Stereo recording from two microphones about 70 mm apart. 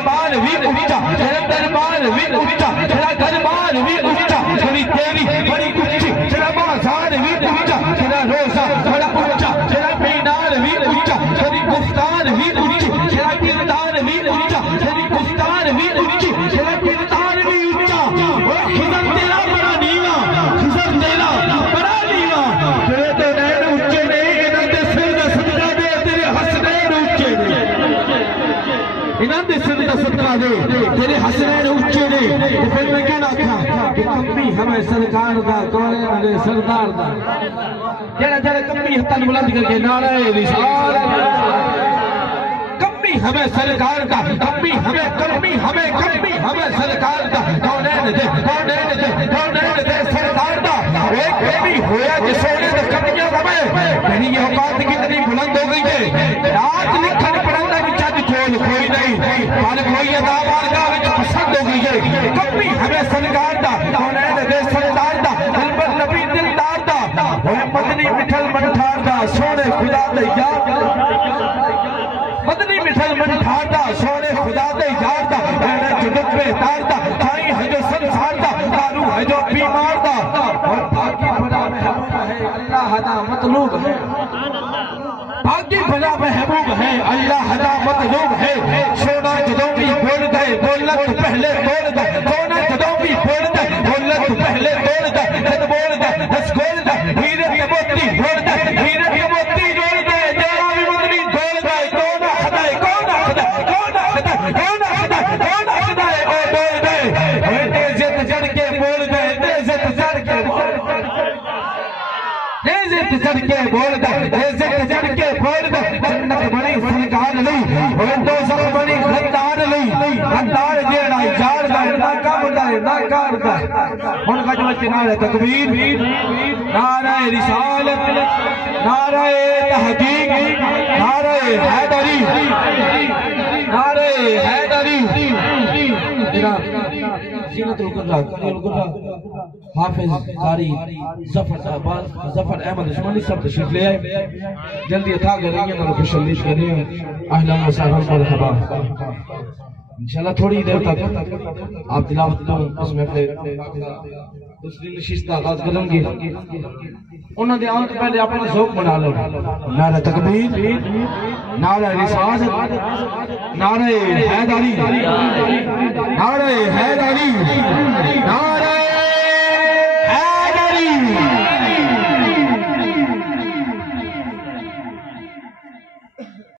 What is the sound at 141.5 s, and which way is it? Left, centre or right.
A man's voice, right.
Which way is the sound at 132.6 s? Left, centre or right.
Right.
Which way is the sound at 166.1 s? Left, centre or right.
Right.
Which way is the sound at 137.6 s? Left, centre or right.
Right.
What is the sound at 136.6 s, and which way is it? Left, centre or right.
A man's voice, right.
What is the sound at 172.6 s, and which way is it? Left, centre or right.
Music, right.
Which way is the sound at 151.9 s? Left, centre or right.
Right.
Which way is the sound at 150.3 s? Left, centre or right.
Right.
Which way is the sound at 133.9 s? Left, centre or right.
Right.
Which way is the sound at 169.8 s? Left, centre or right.
Centre.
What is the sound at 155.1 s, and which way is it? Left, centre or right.
A man's voice, right.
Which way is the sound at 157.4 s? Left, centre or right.
Right.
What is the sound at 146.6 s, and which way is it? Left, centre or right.
A man's voice, right.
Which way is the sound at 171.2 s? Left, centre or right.
Right.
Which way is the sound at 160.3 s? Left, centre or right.
Right.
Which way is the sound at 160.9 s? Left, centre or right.
Left.